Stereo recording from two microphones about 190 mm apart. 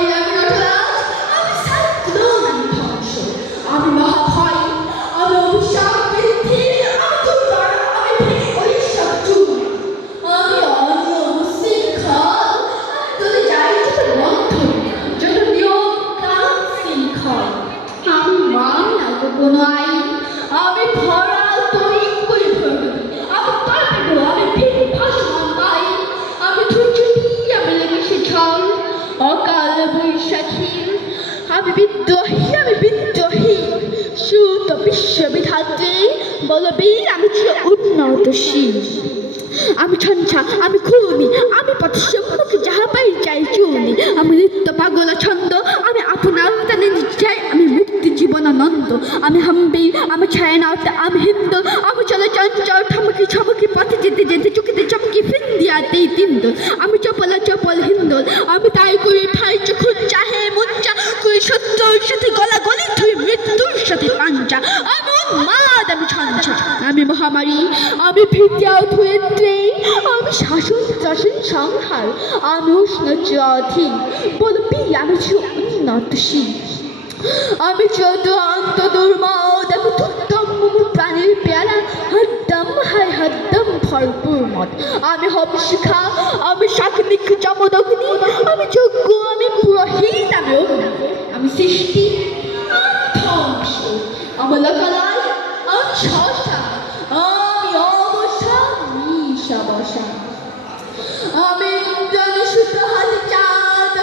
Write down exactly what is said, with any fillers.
আমি বিদ্রোহী আমি বিদ্রোহী সুত বিশ্ববিধাত্রী বলবি আমি উন্নতশীল আমি ছঞ্ছা আমি খুনি আমি পথ সম্মুখে যাহা পাই চাই চুনি আমি নৃত্য পাগল ছন্দ আমি আপনার টানে চাই আমি মুক্তি জীবনানন্দ আমি হাম্বি আমি ছায়ানাথ আমি হিন্দু আমি চলে চঞ্চল ঠমকি ছমকি পথে যেতে যেতে চুকিতে চমকি ফিন্দিয়াতেই তিন্দ আমি চপল চপল হিন্দুল আমি তাই করি ঠাই চোখুর চাহে মুঞ্চা করি সত্যর সাথে গলা গলি তুই মৃত্যুর সাথে পাঞ্চা আমি উন্মাদ আমি ছঞ্ছা আমি মহামারী আমি ভিতিয়া ধুয়েত্রে আমি শাসন শাসন সংহার আমি উষ্ণ চি বলবি আমি উন্নতশীল আমি চোদ্দ অন্ত দুর্মদ আমি দুর্দম প্রাণীর পেয়ারা হদ্দম হায় হদ্দম ভরপুর মত আমি হব শিখা আমি শাকনিক চমদগ্নি আমি যোগ্য আমি পুরোহিত আমি আমি সৃষ্টি ধ্বংস আমি লোকালয় আমি শশা আমি অবসা মিশা বসা আমি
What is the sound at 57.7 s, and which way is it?
A man's voice, 85° left.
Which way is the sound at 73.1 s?
70° left (ahead or behind).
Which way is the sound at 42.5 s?
90° left.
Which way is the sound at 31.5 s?
75° left (ahead or behind).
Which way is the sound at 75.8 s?
65° left (ahead or behind).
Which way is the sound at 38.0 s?
75° left (ahead or behind).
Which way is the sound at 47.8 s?
75° left (ahead or behind).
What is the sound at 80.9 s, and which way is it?
Music, 70° left (ahead or behind).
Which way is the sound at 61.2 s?
90° left.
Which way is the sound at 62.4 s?
90° left.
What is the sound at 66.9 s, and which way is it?
A woman's voice, 90° left.